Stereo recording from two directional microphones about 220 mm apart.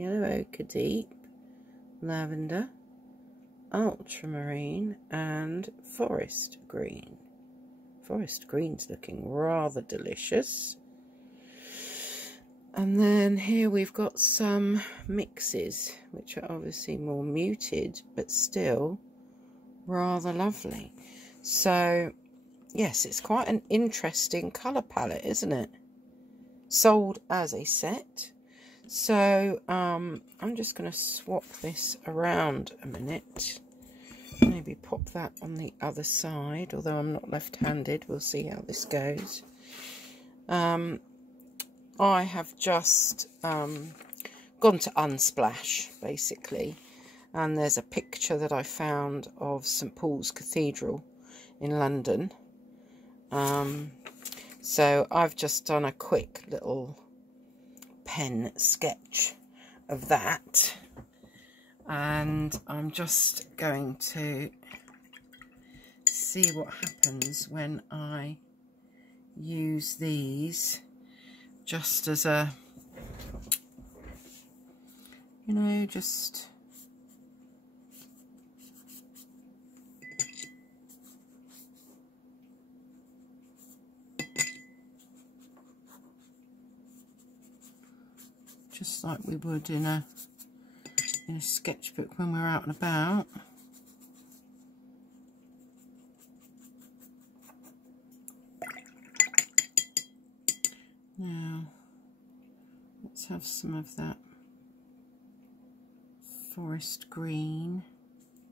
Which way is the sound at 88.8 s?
15° left (ahead or behind).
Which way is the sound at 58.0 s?
5° right (ahead or behind).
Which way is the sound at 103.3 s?
25° left (ahead or behind).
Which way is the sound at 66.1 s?
15° left (ahead or behind).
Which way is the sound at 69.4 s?
15° left (ahead or behind).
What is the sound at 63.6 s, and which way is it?
Speech, 10° left (ahead or behind).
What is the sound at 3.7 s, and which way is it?
Speech, 5° right (ahead or behind).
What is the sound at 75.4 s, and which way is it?
Cutlery, 15° left (ahead or behind).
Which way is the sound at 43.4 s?
10° left (ahead or behind).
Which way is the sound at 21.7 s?
5° right (ahead or behind).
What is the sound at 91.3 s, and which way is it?
Speech, 25° left (ahead or behind).